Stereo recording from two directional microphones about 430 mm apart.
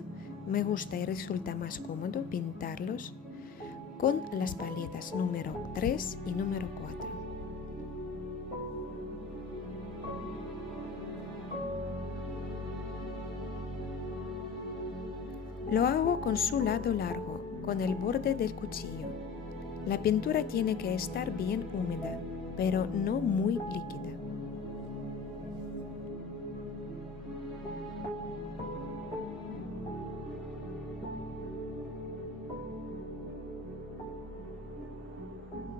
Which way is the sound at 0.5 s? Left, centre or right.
Centre.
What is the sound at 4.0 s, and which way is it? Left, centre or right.
A woman's voice, centre.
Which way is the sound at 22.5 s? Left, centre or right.
Left.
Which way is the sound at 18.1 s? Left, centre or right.
Left.